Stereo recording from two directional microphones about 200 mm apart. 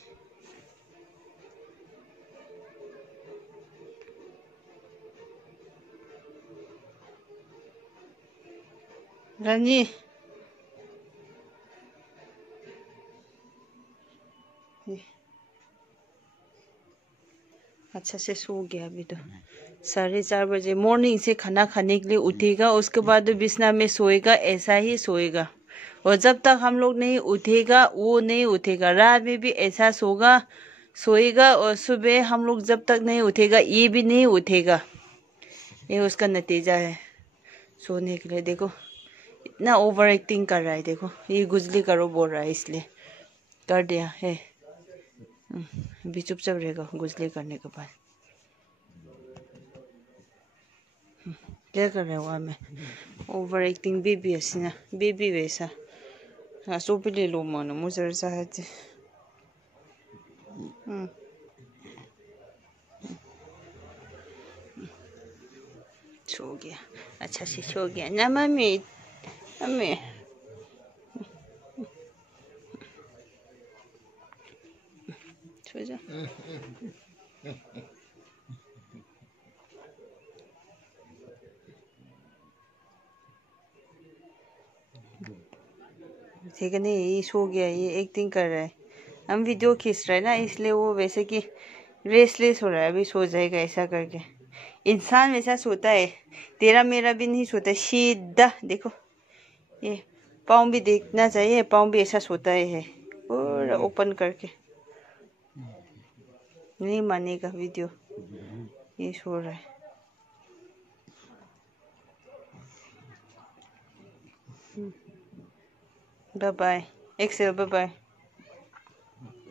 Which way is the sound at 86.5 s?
5° right (ahead or behind).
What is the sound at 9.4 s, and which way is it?
Speech, 5° right (ahead or behind).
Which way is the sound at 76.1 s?
25° left (ahead or behind).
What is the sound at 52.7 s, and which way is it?
Speech, 10° right (ahead or behind).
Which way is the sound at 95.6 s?
Centre (ahead or behind).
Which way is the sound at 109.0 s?
Centre (ahead or behind).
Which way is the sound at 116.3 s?
Centre (ahead or behind).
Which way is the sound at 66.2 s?
5° right (ahead or behind).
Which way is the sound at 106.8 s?
Centre (ahead or behind).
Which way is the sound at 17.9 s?
5° left (ahead or behind).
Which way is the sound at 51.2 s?
15° right (ahead or behind).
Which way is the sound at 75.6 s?
Centre (ahead or behind).